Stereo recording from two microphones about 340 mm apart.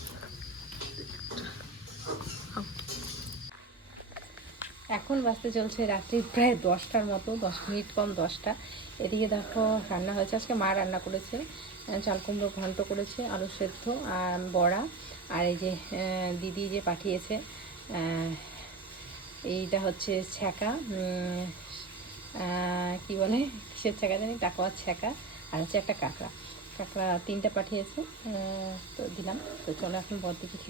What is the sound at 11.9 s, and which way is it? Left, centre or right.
Speech, centre.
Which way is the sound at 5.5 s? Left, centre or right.
Centre.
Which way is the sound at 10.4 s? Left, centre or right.
Left.